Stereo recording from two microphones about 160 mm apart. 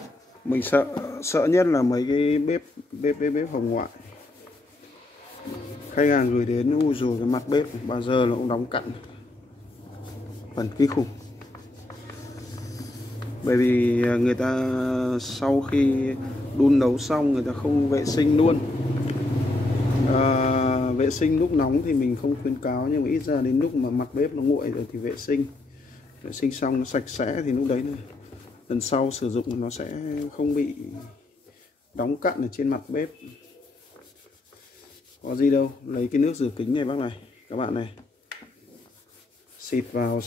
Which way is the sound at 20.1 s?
45° left (ahead or behind).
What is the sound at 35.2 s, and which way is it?
Speech, 65° left (ahead or behind).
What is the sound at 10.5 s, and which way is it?
Speech, 20° left (ahead or behind).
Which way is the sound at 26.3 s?
55° left (ahead or behind).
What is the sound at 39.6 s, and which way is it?
Speech, 55° left (ahead or behind).